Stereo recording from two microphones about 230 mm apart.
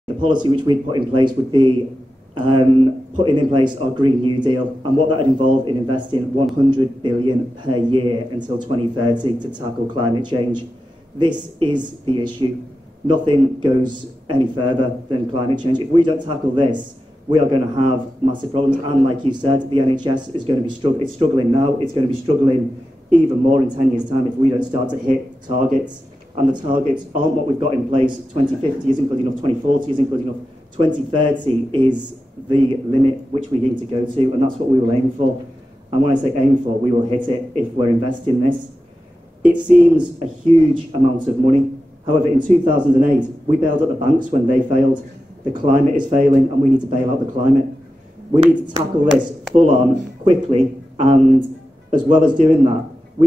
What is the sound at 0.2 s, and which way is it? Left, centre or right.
A man's voice, centre.